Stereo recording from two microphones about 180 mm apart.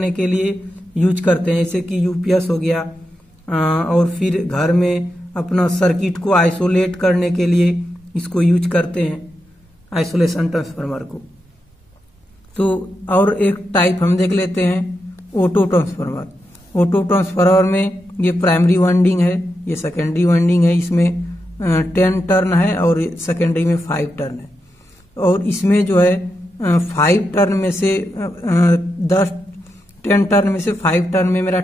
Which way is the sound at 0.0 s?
Centre (ahead or behind).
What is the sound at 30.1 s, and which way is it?
Speech, 15° left (ahead or behind).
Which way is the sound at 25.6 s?
10° left (ahead or behind).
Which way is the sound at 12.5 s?
10° left (ahead or behind).